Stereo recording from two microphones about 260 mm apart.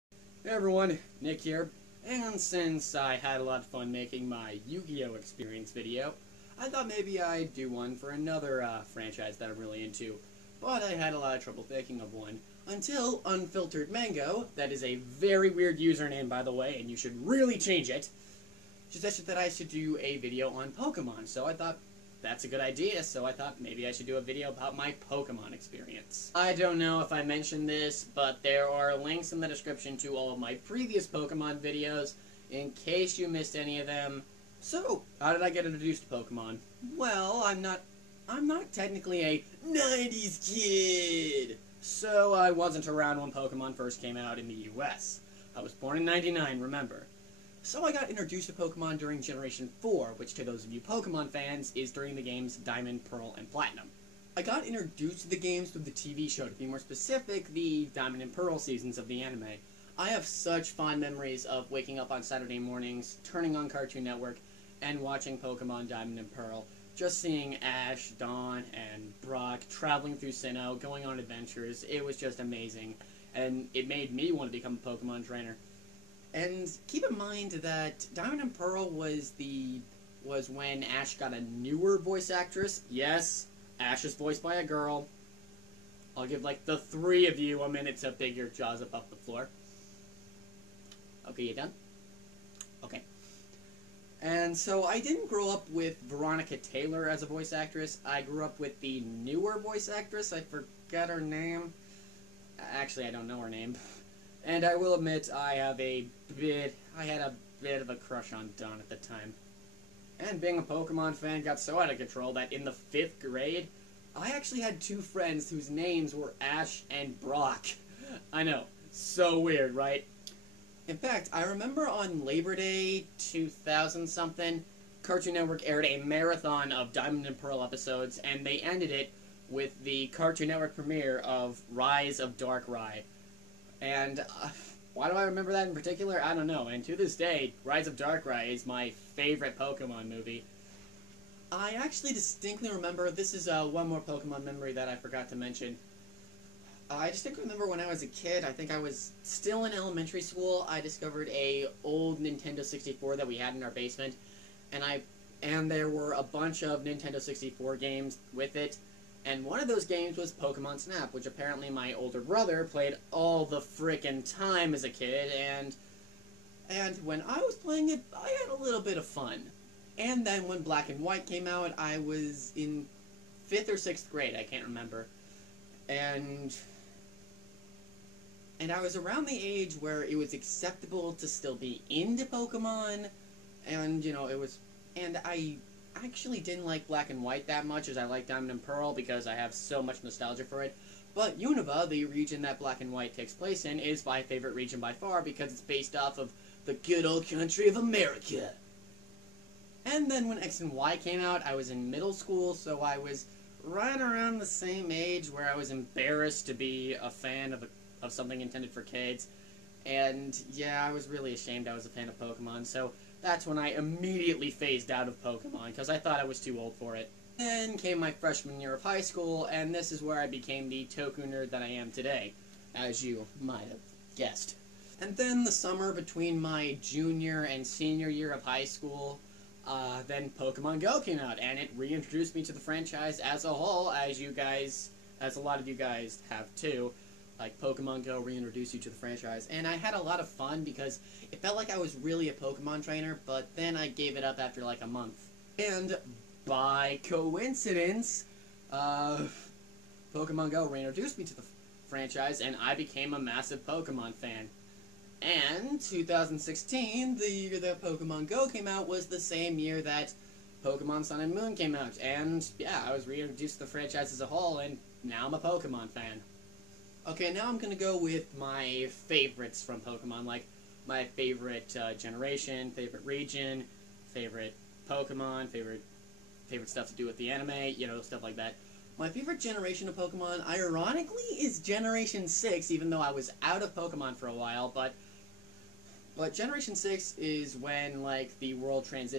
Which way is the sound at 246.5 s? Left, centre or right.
Right.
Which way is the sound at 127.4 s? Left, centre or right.
Right.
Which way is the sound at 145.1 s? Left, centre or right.
Centre.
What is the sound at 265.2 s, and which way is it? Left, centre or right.
A man's voice, right.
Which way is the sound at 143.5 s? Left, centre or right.
Right.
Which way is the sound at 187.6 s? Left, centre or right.
Right.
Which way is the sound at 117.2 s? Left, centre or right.
Right.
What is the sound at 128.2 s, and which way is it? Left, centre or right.
Speech, centre.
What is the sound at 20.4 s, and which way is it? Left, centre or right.
Speech, right.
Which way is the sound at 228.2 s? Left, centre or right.
Right.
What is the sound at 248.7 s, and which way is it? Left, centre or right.
Speech, right.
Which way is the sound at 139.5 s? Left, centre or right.
Right.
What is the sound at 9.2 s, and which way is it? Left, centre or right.
Speech, right.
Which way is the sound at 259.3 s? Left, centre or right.
Centre.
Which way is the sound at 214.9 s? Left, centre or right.
Right.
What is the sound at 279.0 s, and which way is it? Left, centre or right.
Speech, centre.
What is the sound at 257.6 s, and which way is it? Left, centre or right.
A man's voice, right.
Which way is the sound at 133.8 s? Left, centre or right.
Centre.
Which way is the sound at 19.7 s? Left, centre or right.
Centre.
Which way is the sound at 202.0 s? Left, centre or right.
Right.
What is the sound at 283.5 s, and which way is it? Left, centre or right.
Speech, right.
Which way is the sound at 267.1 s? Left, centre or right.
Centre.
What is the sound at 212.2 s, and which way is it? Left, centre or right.
Speech, right.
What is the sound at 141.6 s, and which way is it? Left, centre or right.
Speech, centre.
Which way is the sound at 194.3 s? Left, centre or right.
Centre.